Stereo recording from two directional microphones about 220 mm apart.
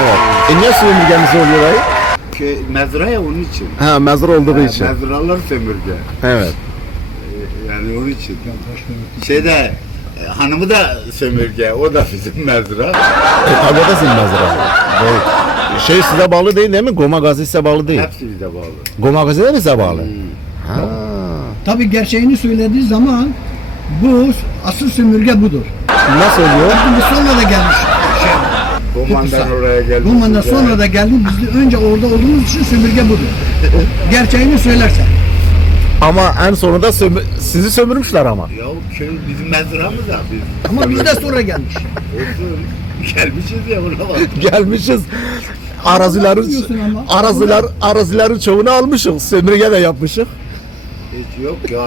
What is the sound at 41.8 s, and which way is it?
Speech, 10° right (ahead or behind).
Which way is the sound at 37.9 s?
5° right (ahead or behind).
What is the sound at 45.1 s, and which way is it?
A man's voice, 15° right (ahead or behind).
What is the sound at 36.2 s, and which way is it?
Speech, 10° right (ahead or behind).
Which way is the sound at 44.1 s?
25° right (ahead or behind).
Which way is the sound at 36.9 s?
25° right (ahead or behind).